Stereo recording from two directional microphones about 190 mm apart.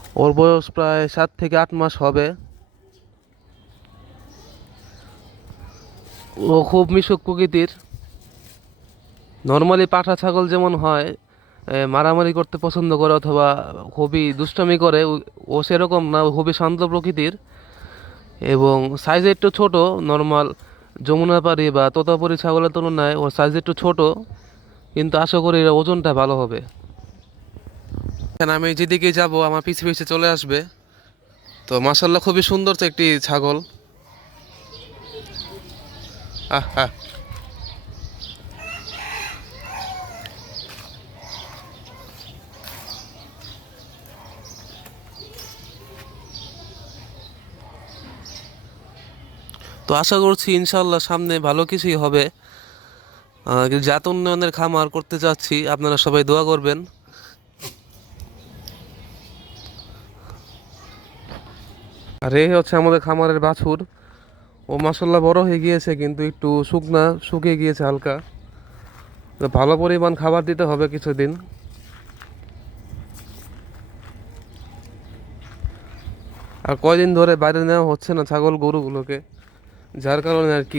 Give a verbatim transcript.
ওর বয়স প্রায় সাত থেকে আট মাস হবে। ও খুব মিশুক প্রকৃতির। নর্মালি পাঠা ছাগল যেমন হয় মারামারি করতে পছন্দ করে অথবা খুবই দুষ্টামি করে, ও সেরকম না, খুবই শান্ত প্রকৃতির এবং সাইজ একটু ছোট। নর্মাল যমুনাপাড়ি বা তোতাপুরি ছাগলের তুলনায় ওর সাইজ একটু ছোট, কিন্তু আশা করি এর ওজনটা ভালো হবে। আমি যেদিকে যাব আমার পিছে পিছে চলে আসবে। তো মাশাআল্লাহ খুবই সুন্দর তো একটি ছাগল। আহ হ্যাঁ তো আশা করছি ইনশাল্লাহ সামনে ভালো কিছুই হবে। জাত উন্নয়নের খামার করতে চাচ্ছি, আপনারা সবাই দোয়া করবেন। আর এই হচ্ছে আমাদের খামারের বাছুর। ও মাশাআল্লাহ বড় হয়ে গিয়েছে, কিন্তু একটু শুকনা শুকিয়ে গিয়েছে হালকা। তো ভালো পরিমাণ খাবার দিতে হবে কিছুদিন। আর কয়দিন ধরে বাইরে নেওয়া হচ্ছে না ছাগল গরুগুলোকে, যার কারণে আর কি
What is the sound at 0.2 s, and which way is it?
Speech, 15° right (ahead or behind).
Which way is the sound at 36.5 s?
5° right (ahead or behind).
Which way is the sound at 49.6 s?
15° right (ahead or behind).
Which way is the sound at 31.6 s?
10° right (ahead or behind).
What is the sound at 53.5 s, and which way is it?
Speech, 20° right (ahead or behind).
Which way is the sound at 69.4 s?
10° right (ahead or behind).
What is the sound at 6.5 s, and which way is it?
Speech, 10° right (ahead or behind).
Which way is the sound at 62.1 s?
Centre (ahead or behind).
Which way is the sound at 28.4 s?
25° right (ahead or behind).